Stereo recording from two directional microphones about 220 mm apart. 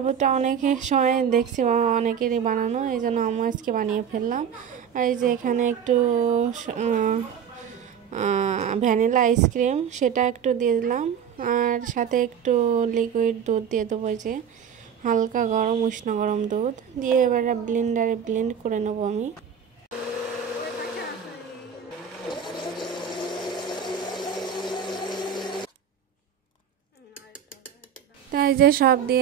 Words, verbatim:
শরবতটা অনেকে সময় দেখছি অনেকেরই বানানো, এই জন্য আমি আজকে বানিয়ে ফেললাম। আর এই যে এখানে একটু ভ্যানিলা আইসক্রিম সেটা একটু দিয়ে দিলাম, আর সাথে একটু লিকুইড দুধ দিয়ে দেবো, যে হালকা গরম উষ্ণ গরম দুধ দিয়ে এবার ব্লেন্ডারে ব্লেন্ড করে নেবো আমি। তাই যে সব দিয়ে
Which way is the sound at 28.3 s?
45° right (ahead or behind).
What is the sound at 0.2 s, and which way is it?
A woman's voice, 30° right (ahead or behind).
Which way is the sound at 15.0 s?
35° right (ahead or behind).